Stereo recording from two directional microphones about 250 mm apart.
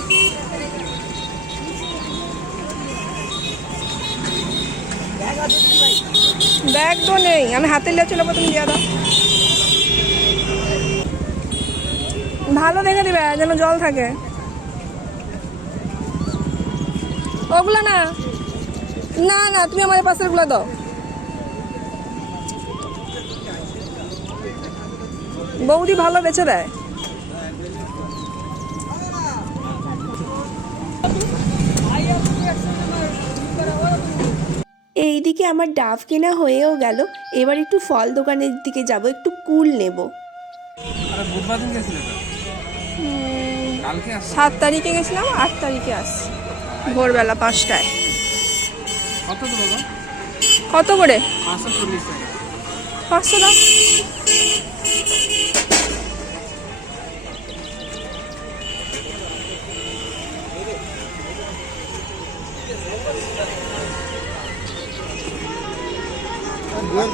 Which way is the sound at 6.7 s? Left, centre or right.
Centre.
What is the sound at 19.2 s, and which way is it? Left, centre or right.
Speech, centre.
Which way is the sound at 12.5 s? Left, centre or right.
Centre.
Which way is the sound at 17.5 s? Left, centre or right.
Centre.